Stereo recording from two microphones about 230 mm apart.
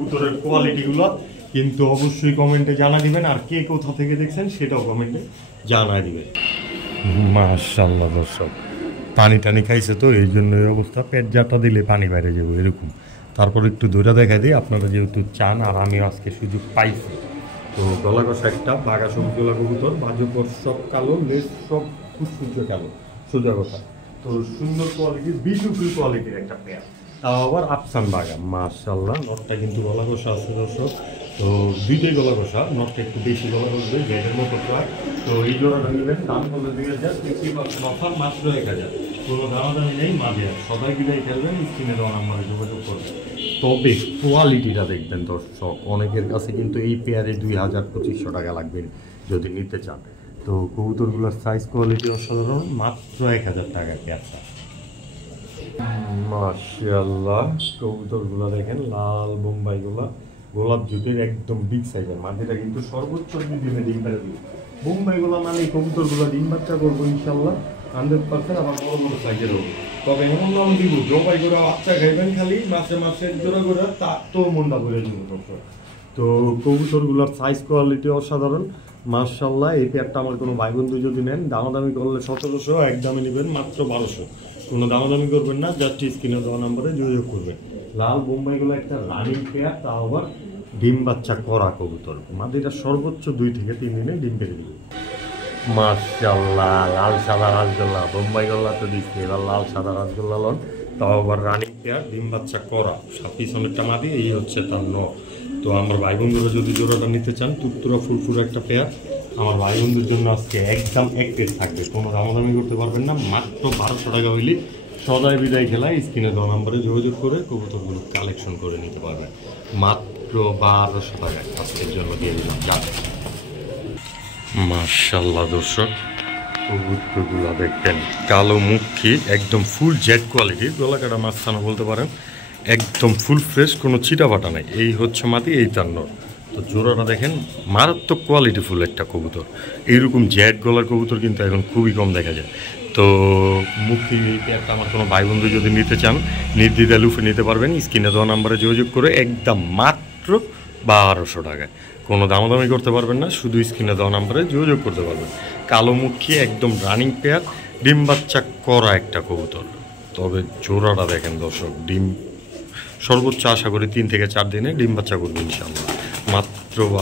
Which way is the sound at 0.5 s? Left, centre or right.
Left.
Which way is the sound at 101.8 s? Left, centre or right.
Left.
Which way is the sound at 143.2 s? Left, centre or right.
Centre.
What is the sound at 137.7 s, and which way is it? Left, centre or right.
Speech, centre.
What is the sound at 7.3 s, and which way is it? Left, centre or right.
A man's voice, right.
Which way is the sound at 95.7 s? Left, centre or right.
Centre.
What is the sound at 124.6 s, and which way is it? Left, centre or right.
Speech, centre.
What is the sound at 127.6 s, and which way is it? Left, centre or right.
Speech, centre.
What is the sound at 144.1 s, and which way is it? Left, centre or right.
Speech, left.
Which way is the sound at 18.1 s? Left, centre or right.
Right.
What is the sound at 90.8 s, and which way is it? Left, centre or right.
A man's voice, left.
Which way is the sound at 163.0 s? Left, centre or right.
Centre.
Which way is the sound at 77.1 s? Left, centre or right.
Left.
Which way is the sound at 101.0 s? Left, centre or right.
Centre.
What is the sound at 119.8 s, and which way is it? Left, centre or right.
Speech, left.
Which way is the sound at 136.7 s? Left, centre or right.
Centre.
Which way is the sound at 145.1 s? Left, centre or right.
Centre.